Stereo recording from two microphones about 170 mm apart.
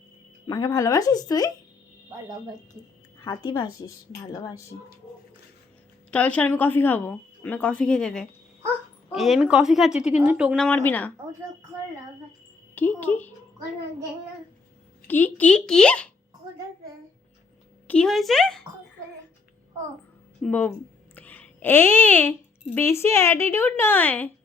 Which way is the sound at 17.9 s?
5° left (ahead or behind).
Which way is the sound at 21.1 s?
10° left (ahead or behind).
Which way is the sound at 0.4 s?
25° left (ahead or behind).